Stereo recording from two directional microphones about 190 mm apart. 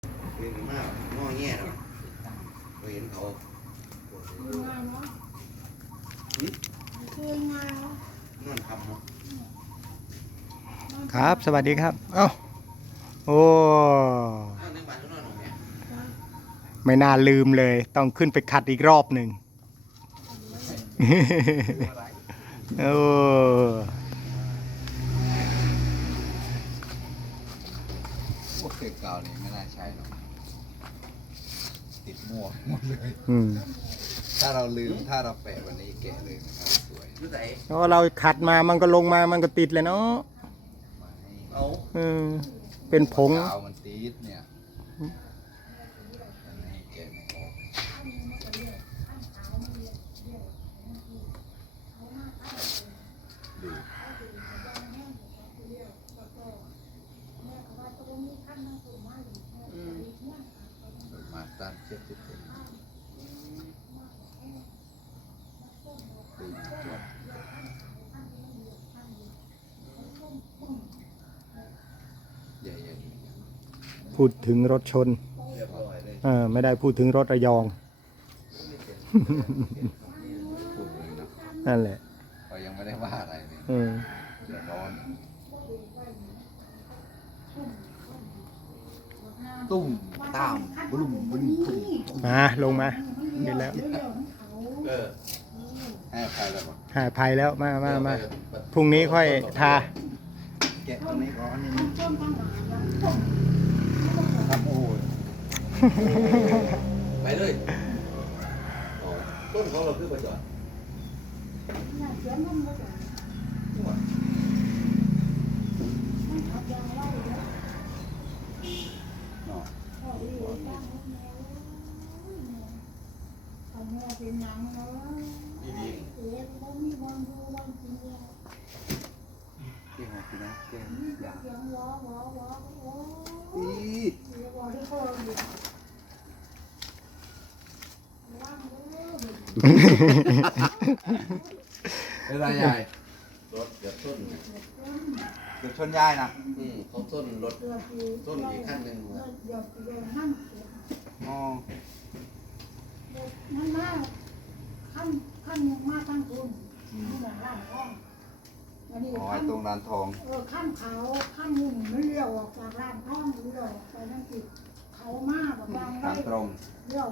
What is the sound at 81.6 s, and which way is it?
Speech, 20° right (ahead or behind).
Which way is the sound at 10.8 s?
Centre (ahead or behind).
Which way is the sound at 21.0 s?
10° right (ahead or behind).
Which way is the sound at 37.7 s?
15° right (ahead or behind).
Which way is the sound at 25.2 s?
65° right (ahead or behind).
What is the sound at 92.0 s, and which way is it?
Speech, 10° right (ahead or behind).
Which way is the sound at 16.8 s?
5° right (ahead or behind).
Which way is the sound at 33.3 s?
20° right (ahead or behind).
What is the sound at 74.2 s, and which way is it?
Speech, 25° right (ahead or behind).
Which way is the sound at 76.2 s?
25° right (ahead or behind).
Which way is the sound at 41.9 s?
15° right (ahead or behind).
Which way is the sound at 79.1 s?
15° right (ahead or behind).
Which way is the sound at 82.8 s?
10° right (ahead or behind).